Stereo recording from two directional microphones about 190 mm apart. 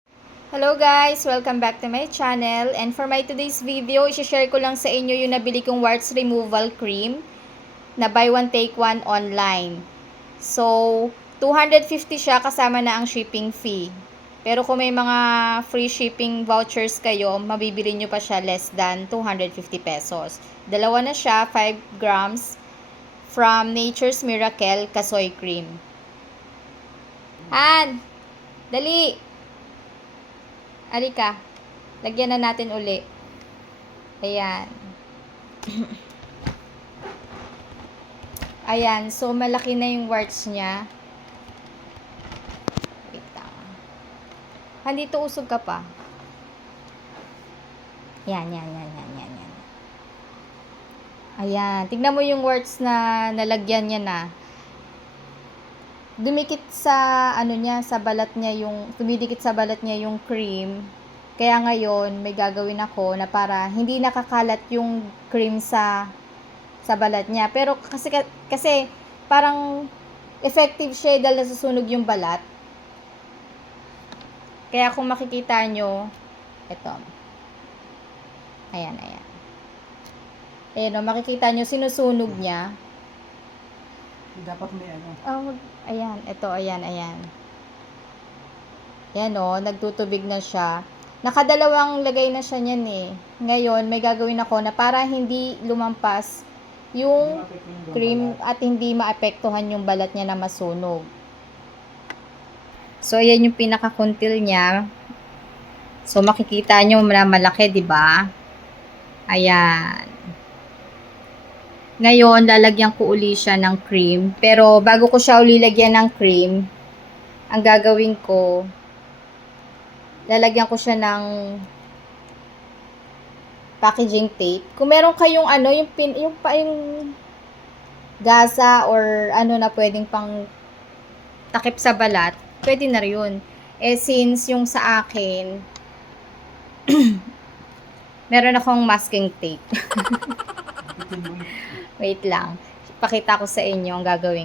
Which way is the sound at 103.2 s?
5° left (ahead or behind).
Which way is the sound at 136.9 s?
15° left (ahead or behind).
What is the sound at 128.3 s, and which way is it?
A woman's voice, 15° left (ahead or behind).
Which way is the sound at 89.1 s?
15° left (ahead or behind).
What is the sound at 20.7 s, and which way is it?
A woman's voice, 5° left (ahead or behind).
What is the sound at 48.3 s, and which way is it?
A woman's voice, 5° left (ahead or behind).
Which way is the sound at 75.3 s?
15° left (ahead or behind).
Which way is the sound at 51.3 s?
15° left (ahead or behind).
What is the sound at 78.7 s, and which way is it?
A woman's voice, 15° left (ahead or behind).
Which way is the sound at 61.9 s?
15° left (ahead or behind).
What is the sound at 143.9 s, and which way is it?
A woman's voice, 10° left (ahead or behind).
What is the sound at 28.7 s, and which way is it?
A woman's voice, 55° left (ahead or behind).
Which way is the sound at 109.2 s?
5° left (ahead or behind).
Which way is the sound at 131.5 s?
5° left (ahead or behind).